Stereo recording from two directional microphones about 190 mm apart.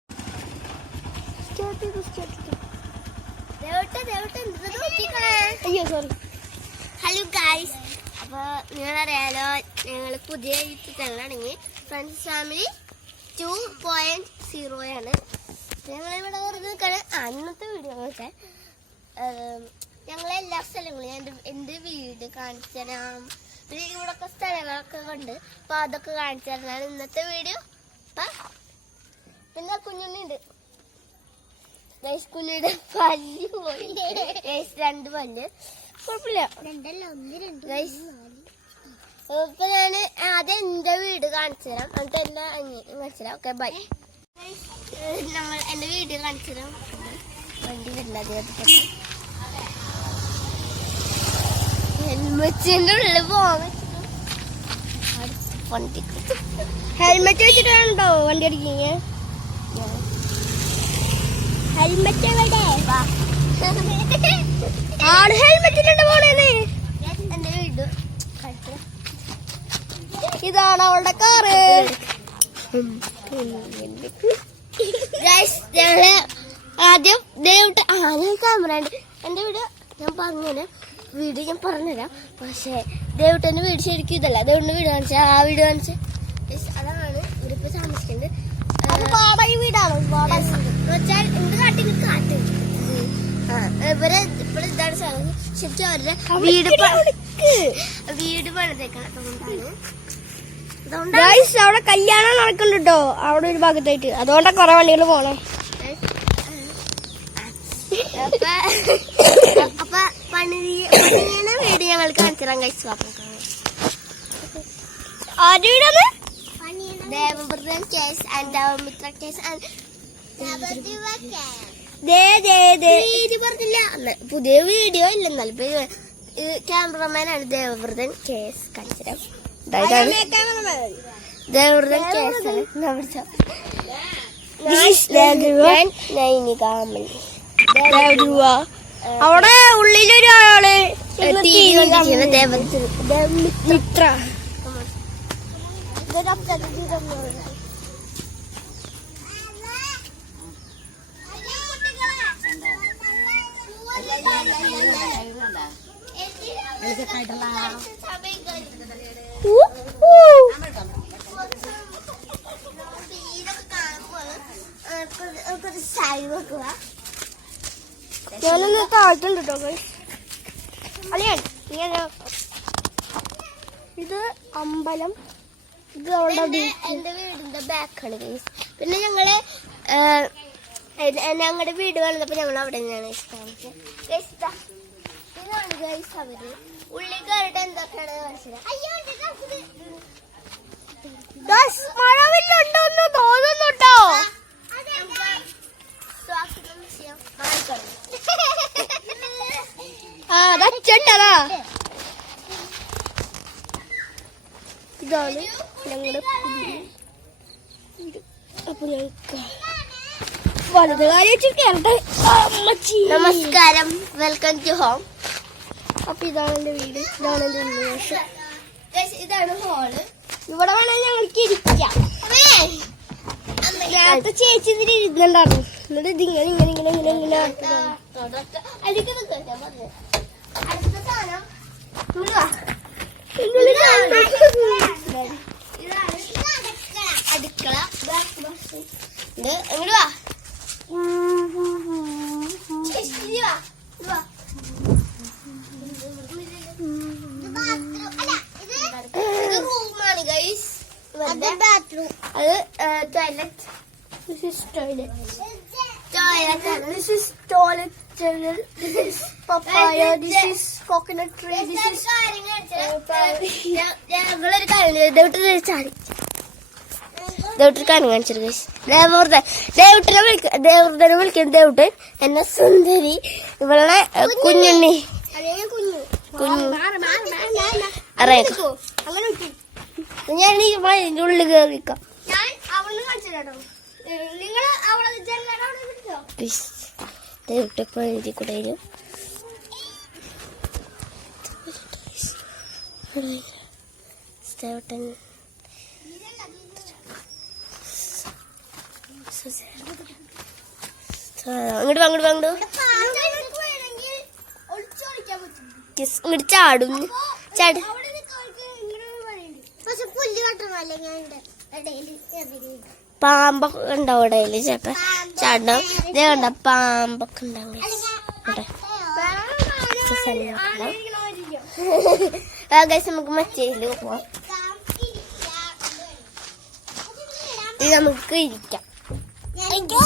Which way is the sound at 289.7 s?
Centre (ahead or behind).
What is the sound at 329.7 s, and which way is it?
Laughter, 30° left (ahead or behind).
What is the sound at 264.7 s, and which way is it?
Speech, 30° right (ahead or behind).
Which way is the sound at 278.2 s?
Centre (ahead or behind).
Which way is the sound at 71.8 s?
10° left (ahead or behind).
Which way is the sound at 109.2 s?
20° left (ahead or behind).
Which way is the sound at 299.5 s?
10° left (ahead or behind).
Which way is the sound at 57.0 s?
15° left (ahead or behind).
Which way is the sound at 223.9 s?
30° left (ahead or behind).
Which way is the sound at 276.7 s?
55° left (ahead or behind).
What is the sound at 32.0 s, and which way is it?
A child's voice, 20° left (ahead or behind).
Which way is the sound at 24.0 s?
Centre (ahead or behind).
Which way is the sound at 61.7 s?
25° left (ahead or behind).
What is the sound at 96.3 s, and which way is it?
Speech, 40° left (ahead or behind).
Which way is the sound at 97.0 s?
30° left (ahead or behind).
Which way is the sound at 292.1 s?
40° left (ahead or behind).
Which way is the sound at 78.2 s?
15° left (ahead or behind).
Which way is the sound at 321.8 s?
25° left (ahead or behind).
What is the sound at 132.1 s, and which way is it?
Speech, 20° left (ahead or behind).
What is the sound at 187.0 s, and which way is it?
Speech, centre (ahead or behind).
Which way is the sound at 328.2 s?
5° left (ahead or behind).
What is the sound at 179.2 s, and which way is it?
A child's voice, 25° right (ahead or behind).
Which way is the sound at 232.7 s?
45° right (ahead or behind).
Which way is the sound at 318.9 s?
60° left (ahead or behind).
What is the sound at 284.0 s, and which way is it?
Child singing, 30° left (ahead or behind).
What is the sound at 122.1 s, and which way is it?
Speech, 45° left (ahead or behind).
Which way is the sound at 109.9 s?
10° right (ahead or behind).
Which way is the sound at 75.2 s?
60° left (ahead or behind).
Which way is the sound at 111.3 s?
15° right (ahead or behind).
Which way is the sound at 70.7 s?
15° left (ahead or behind).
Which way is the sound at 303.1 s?
10° left (ahead or behind).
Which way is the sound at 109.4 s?
30° left (ahead or behind).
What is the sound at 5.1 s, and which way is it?
A child's voice, 5° left (ahead or behind).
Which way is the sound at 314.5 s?
Centre (ahead or behind).